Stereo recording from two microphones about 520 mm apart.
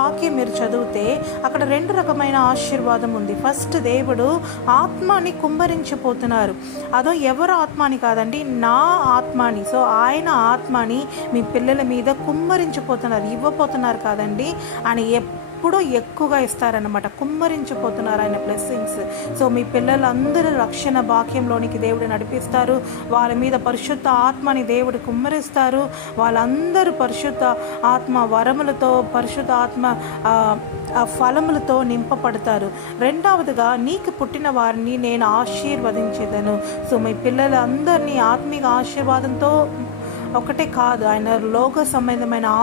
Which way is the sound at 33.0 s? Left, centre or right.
Right.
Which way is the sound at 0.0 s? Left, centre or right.
Right.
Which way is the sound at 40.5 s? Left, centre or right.
Right.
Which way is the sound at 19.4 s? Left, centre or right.
Right.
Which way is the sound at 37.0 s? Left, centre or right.
Right.